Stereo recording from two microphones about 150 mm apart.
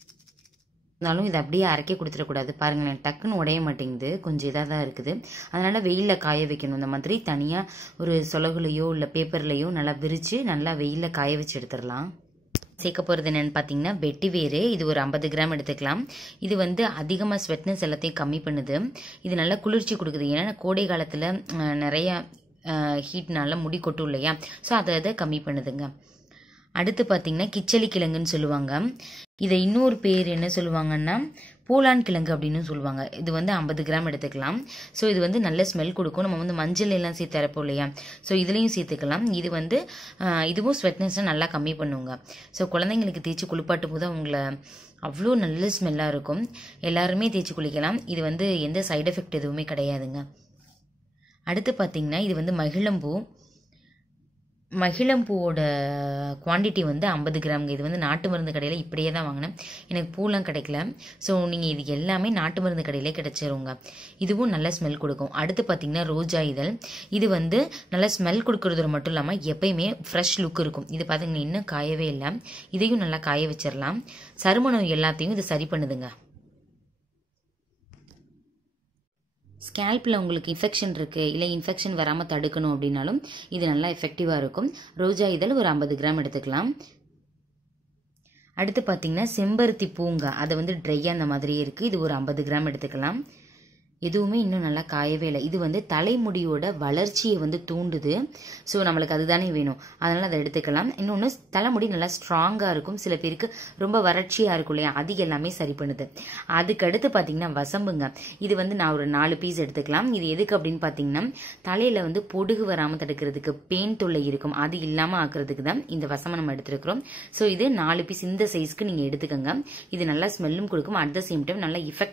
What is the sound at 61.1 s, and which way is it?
A woman's voice, 5° right (ahead or behind).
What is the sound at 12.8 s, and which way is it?
A woman's voice, 10° right (ahead or behind).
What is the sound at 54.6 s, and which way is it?
A woman's voice, 10° left (ahead or behind).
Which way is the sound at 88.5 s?
15° right (ahead or behind).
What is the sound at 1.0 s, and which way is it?
Speech, 20° right (ahead or behind).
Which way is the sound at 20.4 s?
5° right (ahead or behind).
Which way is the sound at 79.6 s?
35° right (ahead or behind).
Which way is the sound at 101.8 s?
20° right (ahead or behind).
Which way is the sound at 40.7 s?
5° right (ahead or behind).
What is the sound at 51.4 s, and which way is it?
A woman's voice, 5° right (ahead or behind).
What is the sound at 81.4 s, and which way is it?
A woman's voice, 35° right (ahead or behind).